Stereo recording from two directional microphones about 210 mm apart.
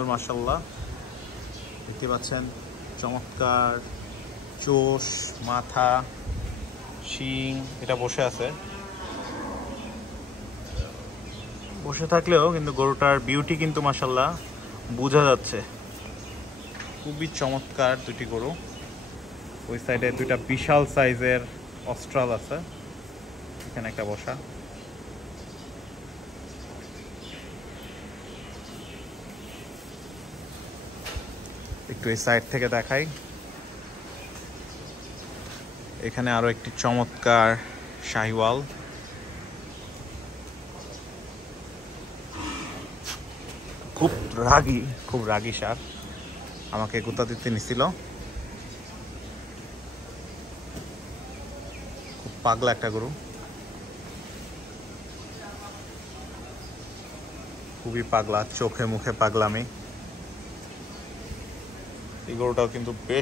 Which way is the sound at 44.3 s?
5° right (ahead or behind).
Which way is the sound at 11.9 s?
10° right (ahead or behind).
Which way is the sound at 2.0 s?
20° left (ahead or behind).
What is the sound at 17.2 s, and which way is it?
Speech, centre (ahead or behind).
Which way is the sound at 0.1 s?
10° left (ahead or behind).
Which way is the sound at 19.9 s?
Centre (ahead or behind).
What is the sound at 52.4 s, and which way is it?
A man's voice, 20° right (ahead or behind).